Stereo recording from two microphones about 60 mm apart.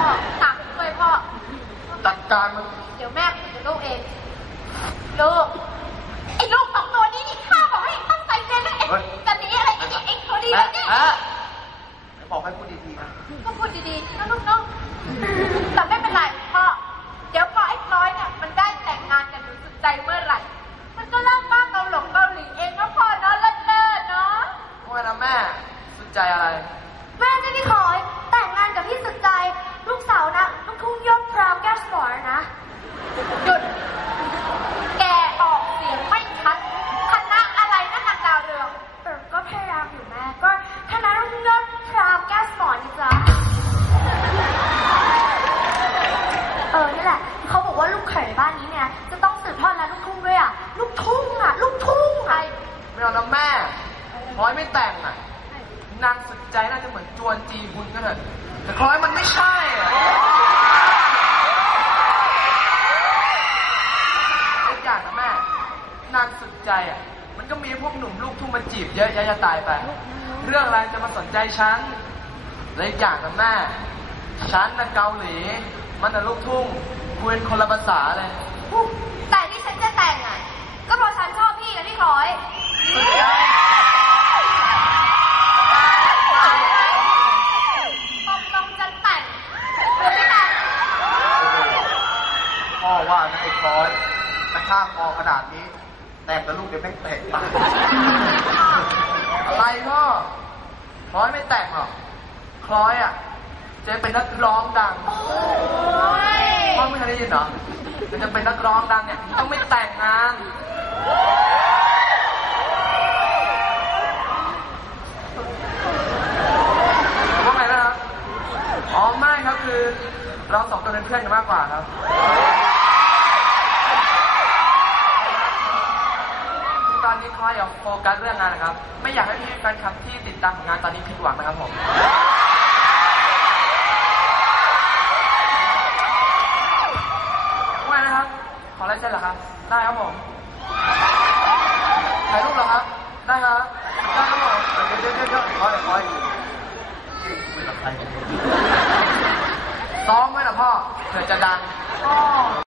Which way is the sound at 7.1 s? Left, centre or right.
Left.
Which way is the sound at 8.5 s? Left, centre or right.
Centre.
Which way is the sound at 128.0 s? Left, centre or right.
Left.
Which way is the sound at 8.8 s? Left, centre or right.
Centre.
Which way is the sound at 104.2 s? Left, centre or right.
Centre.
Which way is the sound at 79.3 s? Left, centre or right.
Left.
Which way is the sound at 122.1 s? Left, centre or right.
Centre.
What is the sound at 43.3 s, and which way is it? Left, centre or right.
Music, left.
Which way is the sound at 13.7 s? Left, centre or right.
Left.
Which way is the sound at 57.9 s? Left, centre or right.
Centre.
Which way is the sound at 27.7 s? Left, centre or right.
Centre.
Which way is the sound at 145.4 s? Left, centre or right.
Centre.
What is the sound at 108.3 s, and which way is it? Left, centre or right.
A woman's voice, left.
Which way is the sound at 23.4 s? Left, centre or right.
Centre.